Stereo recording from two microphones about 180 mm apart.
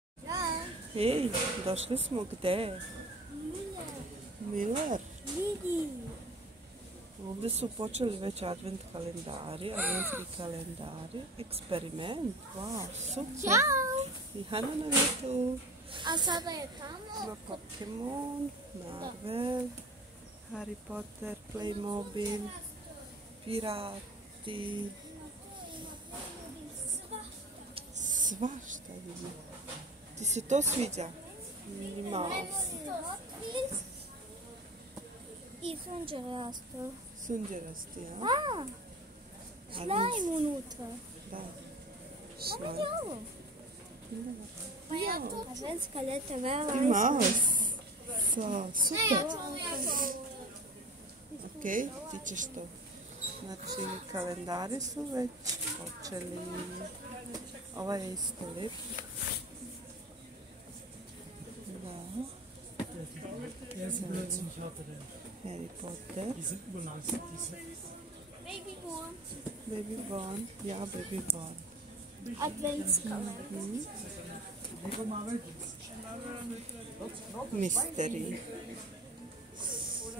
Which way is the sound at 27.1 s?
35° right (ahead or behind).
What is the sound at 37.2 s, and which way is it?
A woman's voice, 45° right (ahead or behind).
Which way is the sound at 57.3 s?
20° right (ahead or behind).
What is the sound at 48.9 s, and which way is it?
Speech, 20° right (ahead or behind).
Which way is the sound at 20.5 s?
5° right (ahead or behind).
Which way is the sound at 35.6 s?
30° right (ahead or behind).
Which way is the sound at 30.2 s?
40° right (ahead or behind).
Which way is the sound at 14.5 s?
35° right (ahead or behind).